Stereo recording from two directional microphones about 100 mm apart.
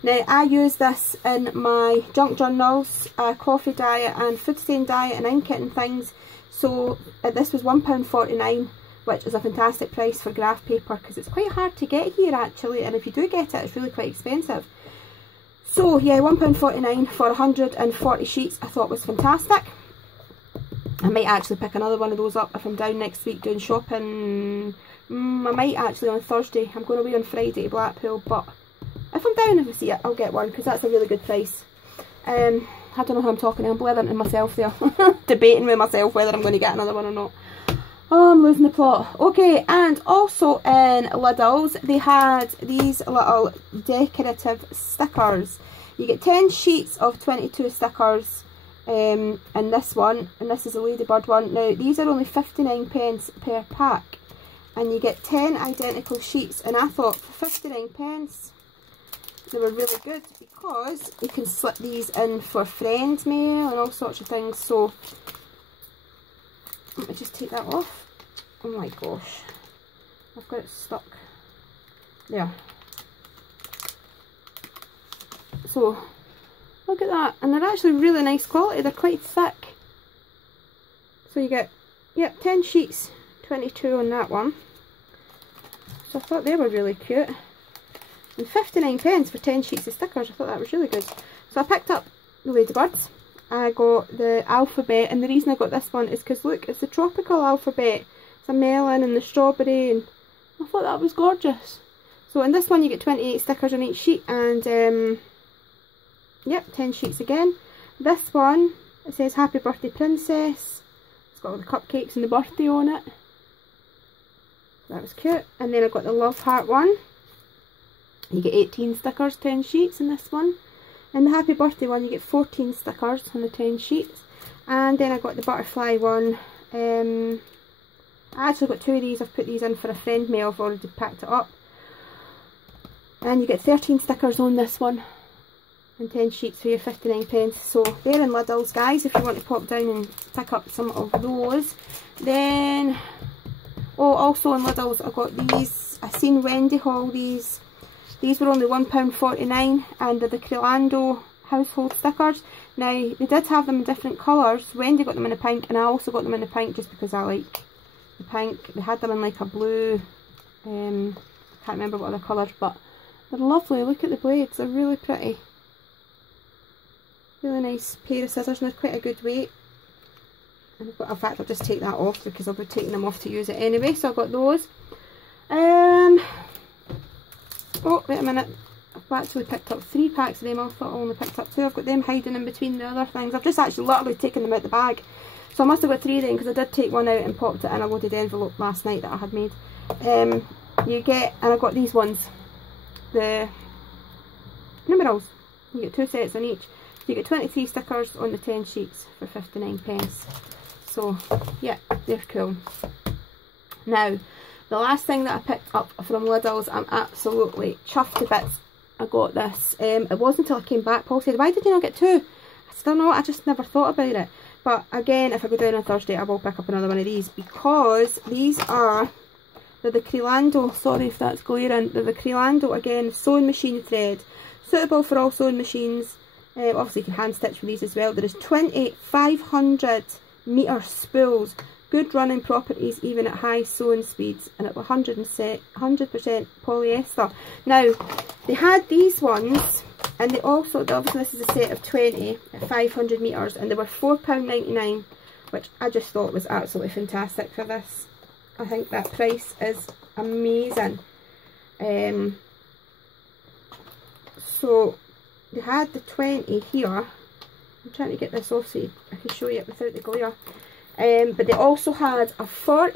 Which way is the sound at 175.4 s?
15° right (ahead or behind).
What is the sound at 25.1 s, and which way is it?
A child's voice, 15° left (ahead or behind).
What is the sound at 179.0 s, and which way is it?
Speech, 20° left (ahead or behind).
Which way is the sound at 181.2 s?
30° left (ahead or behind).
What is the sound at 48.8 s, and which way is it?
Speech, 25° left (ahead or behind).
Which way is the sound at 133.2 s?
20° left (ahead or behind).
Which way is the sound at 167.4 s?
30° left (ahead or behind).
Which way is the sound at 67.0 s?
30° left (ahead or behind).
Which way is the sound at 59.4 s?
30° left (ahead or behind).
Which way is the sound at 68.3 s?
25° left (ahead or behind).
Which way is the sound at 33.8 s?
15° left (ahead or behind).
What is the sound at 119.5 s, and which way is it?
Speech, 10° left (ahead or behind).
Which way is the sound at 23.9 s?
10° left (ahead or behind).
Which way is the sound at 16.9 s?
20° left (ahead or behind).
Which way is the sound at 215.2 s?
15° left (ahead or behind).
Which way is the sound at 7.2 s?
25° left (ahead or behind).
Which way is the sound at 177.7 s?
5° right (ahead or behind).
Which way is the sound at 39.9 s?
5° right (ahead or behind).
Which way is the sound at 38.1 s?
20° right (ahead or behind).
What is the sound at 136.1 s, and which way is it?
Speech, 15° left (ahead or behind).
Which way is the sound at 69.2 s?
25° left (ahead or behind).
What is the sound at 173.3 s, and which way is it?
Speech, centre (ahead or behind).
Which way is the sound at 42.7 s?
30° left (ahead or behind).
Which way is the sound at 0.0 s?
30° left (ahead or behind).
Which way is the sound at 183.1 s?
25° left (ahead or behind).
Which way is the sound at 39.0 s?
Centre (ahead or behind).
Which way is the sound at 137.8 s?
35° left (ahead or behind).